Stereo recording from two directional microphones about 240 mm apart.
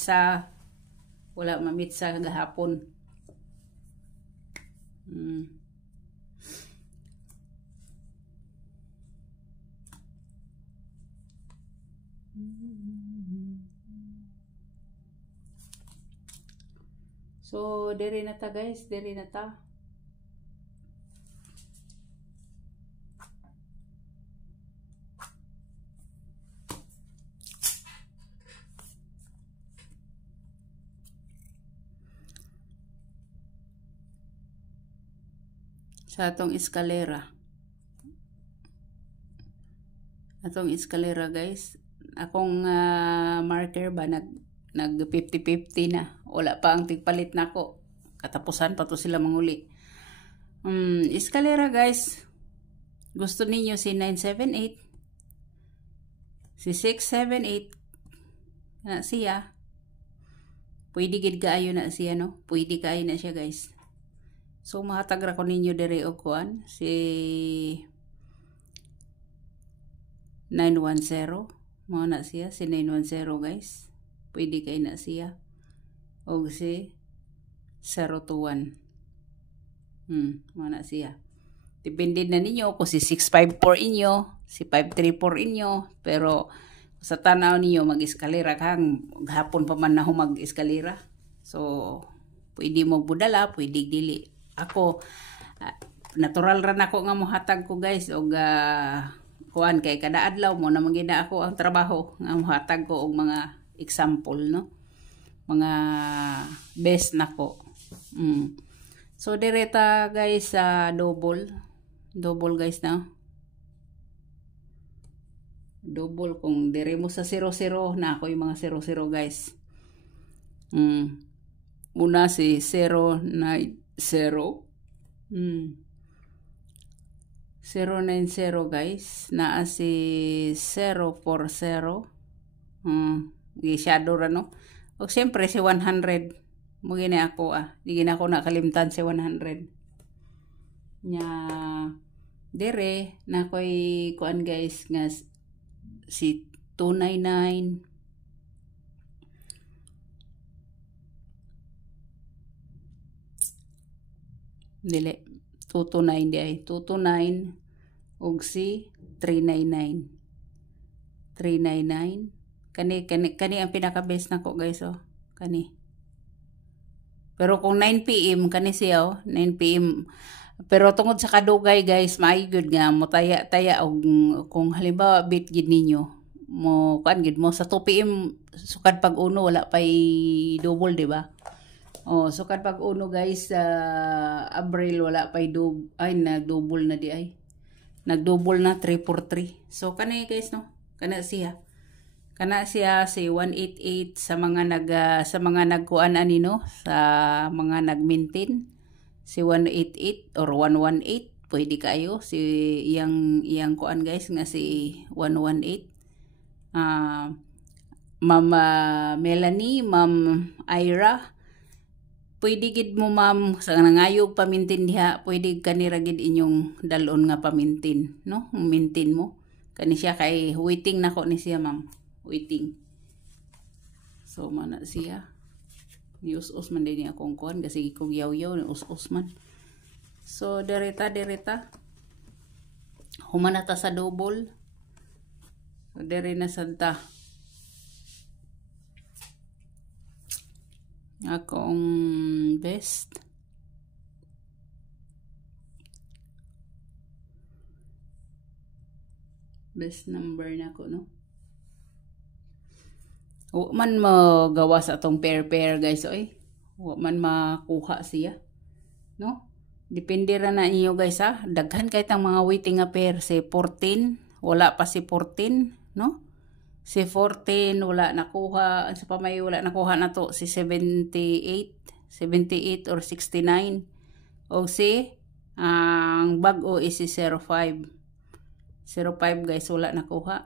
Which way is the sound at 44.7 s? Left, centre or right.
Right.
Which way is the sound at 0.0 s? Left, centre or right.
Right.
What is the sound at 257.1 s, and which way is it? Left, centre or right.
Speech, right.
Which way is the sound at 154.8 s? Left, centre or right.
Right.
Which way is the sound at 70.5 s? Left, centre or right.
Right.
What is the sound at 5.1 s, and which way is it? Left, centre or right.
Speech, right.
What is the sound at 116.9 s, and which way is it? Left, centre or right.
Speech, right.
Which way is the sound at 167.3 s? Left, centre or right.
Right.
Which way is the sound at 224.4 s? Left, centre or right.
Right.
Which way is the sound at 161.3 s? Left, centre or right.
Right.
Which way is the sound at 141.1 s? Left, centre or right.
Right.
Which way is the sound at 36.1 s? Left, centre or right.
Right.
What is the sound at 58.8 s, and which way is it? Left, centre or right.
Speech, right.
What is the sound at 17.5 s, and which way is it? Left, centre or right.
Speech, right.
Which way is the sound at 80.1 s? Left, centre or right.
Right.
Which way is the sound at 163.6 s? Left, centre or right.
Right.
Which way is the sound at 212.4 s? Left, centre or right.
Right.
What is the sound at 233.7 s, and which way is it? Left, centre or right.
Speech, right.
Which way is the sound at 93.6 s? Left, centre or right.
Right.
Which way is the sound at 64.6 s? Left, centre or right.
Right.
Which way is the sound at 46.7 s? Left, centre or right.
Right.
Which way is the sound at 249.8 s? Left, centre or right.
Right.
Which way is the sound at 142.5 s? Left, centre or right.
Right.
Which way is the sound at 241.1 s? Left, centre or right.
Right.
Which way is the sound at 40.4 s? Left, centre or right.
Right.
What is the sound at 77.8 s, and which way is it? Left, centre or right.
Speech, right.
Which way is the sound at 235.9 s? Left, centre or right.
Right.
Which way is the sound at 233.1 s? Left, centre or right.
Right.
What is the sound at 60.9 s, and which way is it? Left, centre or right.
Speech, right.